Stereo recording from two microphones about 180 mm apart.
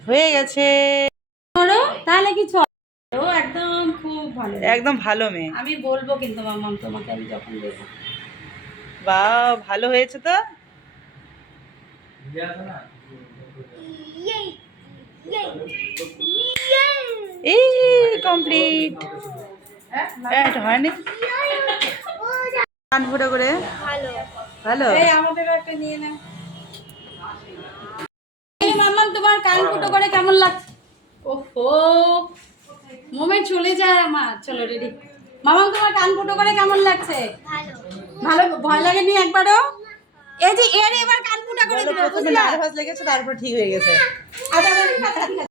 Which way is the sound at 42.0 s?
25° left (ahead or behind).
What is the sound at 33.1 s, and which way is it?
A woman's voice, 30° left (ahead or behind).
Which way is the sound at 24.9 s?
40° left (ahead or behind).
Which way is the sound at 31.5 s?
30° left (ahead or behind).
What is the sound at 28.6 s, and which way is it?
Speech, 30° left (ahead or behind).